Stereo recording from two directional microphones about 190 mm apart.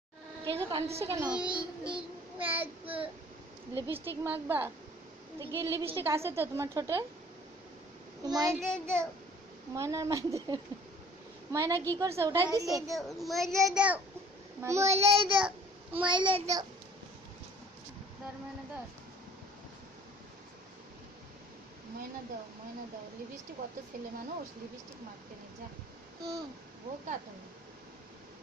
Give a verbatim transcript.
কে যে কাঁদছে কেন? লিপস্টিক মাখবা? তো কি লিপস্টিক আছে তো তোমার ঠোঁটে? ময়নার মাইদে ময়না কি করছে? উঠাই দিছে? ময়লা দাও ময়লা দাও ময়লা দাও দার ময়না দাও ময়না দাও ময়না দাও। লিপস্টিক কত ছেলে মানুষ লিপস্টিক মাখতে নেই, যা বোকা তুমি।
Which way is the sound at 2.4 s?
30° right (ahead or behind).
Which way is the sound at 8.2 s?
20° right (ahead or behind).